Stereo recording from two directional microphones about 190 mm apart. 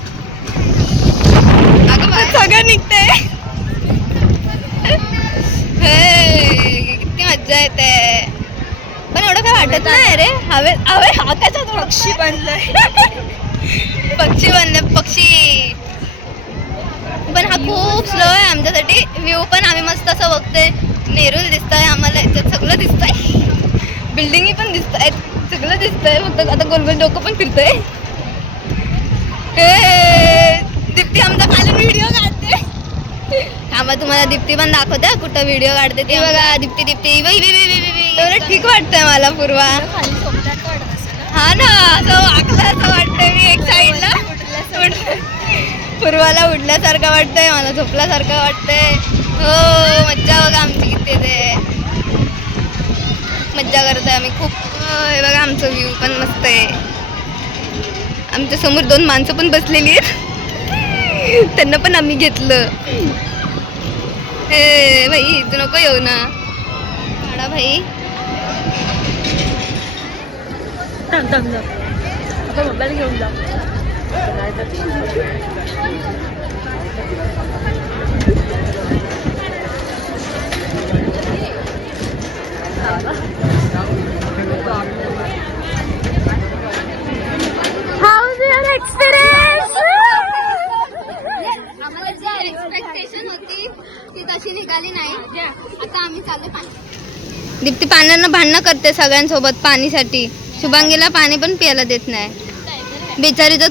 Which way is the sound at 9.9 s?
5° left (ahead or behind).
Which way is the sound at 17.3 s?
5° left (ahead or behind).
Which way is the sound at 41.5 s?
5° left (ahead or behind).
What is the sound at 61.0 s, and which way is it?
Speech, 5° right (ahead or behind).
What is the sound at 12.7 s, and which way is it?
Speech, 15° left (ahead or behind).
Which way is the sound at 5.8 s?
10° left (ahead or behind).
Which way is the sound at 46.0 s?
10° left (ahead or behind).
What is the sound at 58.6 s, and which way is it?
Speech, 5° right (ahead or behind).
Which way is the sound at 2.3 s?
5° left (ahead or behind).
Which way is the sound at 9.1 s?
10° left (ahead or behind).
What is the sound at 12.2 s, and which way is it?
A woman's voice, 10° right (ahead or behind).